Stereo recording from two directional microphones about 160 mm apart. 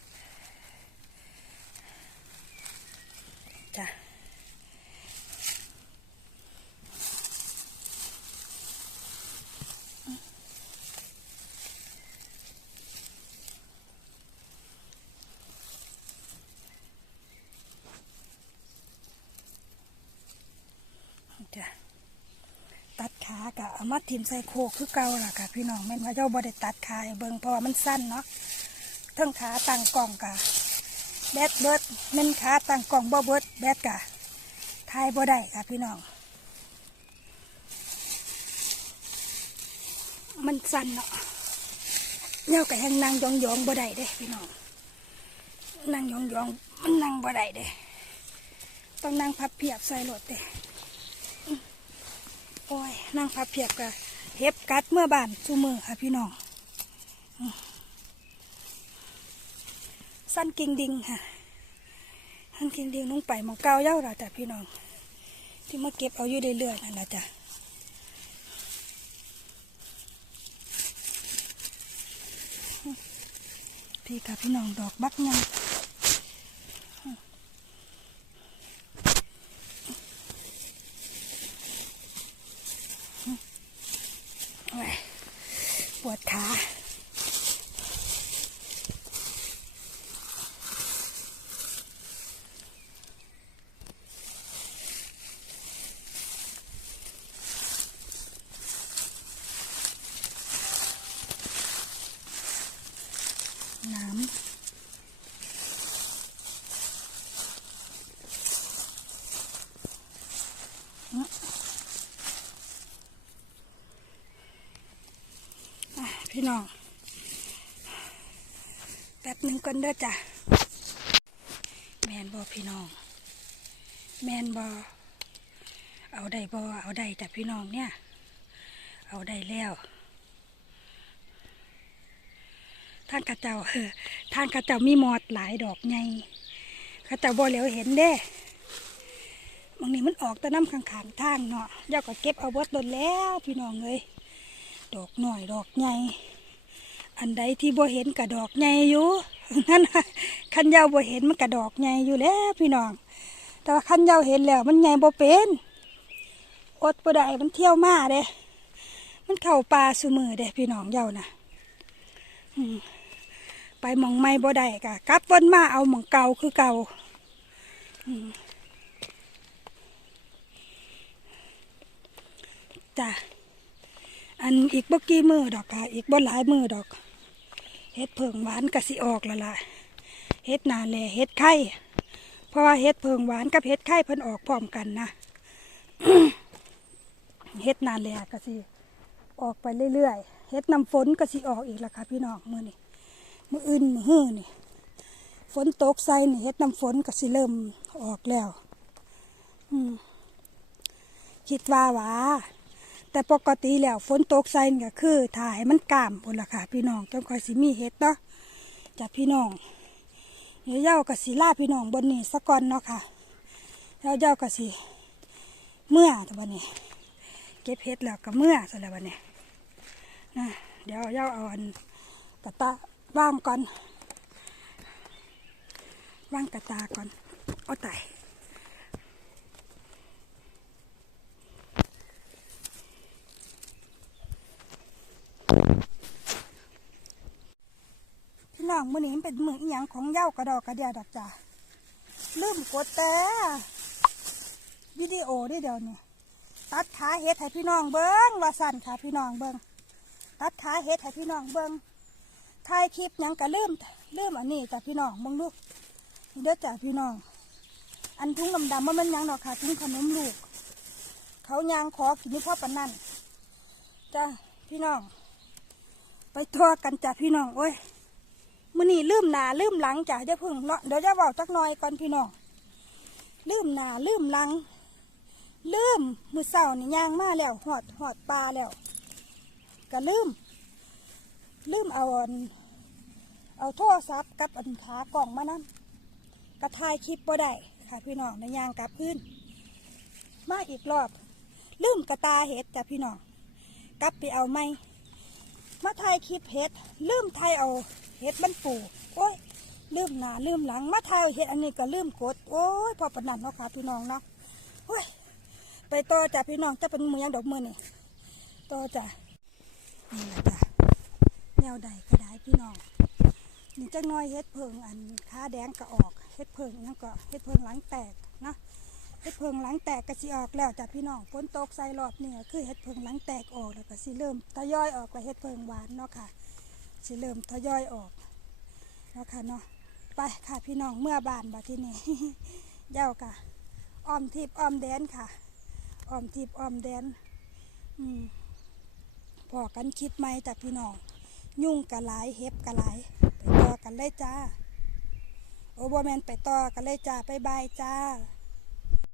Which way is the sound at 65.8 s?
35° right (ahead or behind).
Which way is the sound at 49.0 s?
5° left (ahead or behind).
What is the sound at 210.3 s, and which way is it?
Speech, 35° right (ahead or behind).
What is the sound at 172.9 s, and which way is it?
Speech, 30° right (ahead or behind).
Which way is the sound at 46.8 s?
Centre (ahead or behind).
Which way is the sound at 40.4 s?
Centre (ahead or behind).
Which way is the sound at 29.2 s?
10° right (ahead or behind).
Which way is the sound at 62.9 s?
5° left (ahead or behind).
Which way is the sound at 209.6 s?
45° right (ahead or behind).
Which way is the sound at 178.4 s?
20° right (ahead or behind).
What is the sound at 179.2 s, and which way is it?
Speech, centre (ahead or behind).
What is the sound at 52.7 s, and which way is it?
Speech, 25° left (ahead or behind).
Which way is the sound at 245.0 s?
20° left (ahead or behind).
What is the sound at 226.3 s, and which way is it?
Speech, 20° right (ahead or behind).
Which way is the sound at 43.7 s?
5° right (ahead or behind).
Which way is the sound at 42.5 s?
20° right (ahead or behind).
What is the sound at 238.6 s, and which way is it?
Speech, 20° left (ahead or behind).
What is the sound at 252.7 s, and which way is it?
Speech, 20° left (ahead or behind).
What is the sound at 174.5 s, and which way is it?
Speech, 30° right (ahead or behind).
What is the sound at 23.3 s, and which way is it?
Speech, 20° right (ahead or behind).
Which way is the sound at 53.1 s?
10° left (ahead or behind).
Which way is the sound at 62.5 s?
15° right (ahead or behind).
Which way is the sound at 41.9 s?
85° right.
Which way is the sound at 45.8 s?
Centre (ahead or behind).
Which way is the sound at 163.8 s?
20° right (ahead or behind).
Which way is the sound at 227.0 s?
20° right (ahead or behind).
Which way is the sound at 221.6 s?
25° right (ahead or behind).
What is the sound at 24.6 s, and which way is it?
Speech, 5° right (ahead or behind).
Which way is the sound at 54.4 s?
5° right (ahead or behind).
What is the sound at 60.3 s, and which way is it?
Speech, 10° right (ahead or behind).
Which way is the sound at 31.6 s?
15° right (ahead or behind).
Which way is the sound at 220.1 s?
Centre (ahead or behind).